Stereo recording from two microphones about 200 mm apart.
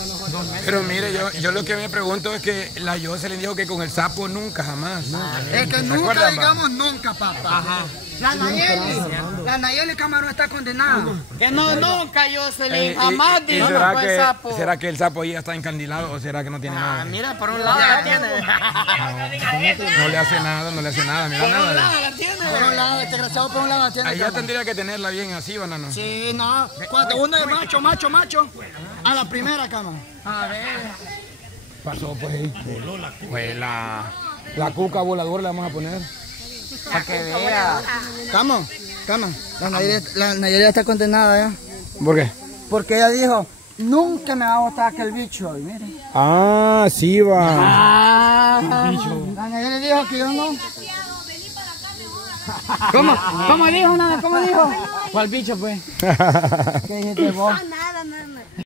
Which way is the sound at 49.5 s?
5° left (ahead or behind).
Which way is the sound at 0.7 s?
Centre (ahead or behind).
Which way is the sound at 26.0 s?
35° left (ahead or behind).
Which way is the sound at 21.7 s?
40° left (ahead or behind).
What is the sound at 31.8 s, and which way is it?
Speech, 20° right (ahead or behind).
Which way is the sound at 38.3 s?
35° left (ahead or behind).